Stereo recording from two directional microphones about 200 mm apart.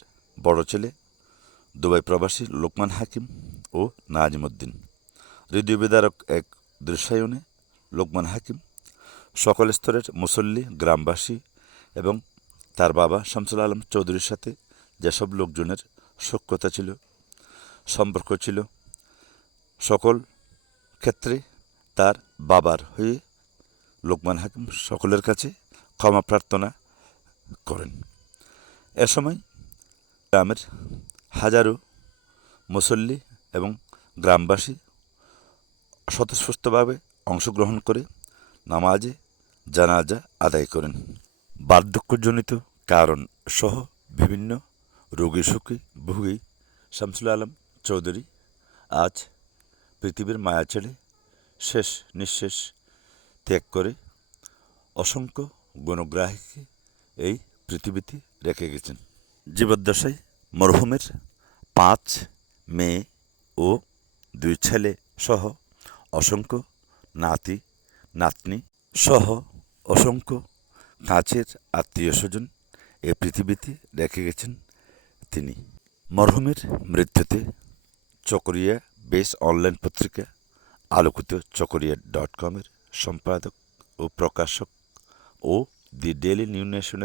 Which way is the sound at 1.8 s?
40° right (ahead or behind).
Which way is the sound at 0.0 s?
40° right (ahead or behind).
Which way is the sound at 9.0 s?
45° right (ahead or behind).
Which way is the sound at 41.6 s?
45° right (ahead or behind).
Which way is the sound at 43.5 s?
45° right (ahead or behind).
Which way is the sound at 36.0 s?
40° right (ahead or behind).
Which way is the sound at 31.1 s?
40° right (ahead or behind).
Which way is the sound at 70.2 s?
40° right (ahead or behind).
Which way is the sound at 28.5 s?
40° right (ahead or behind).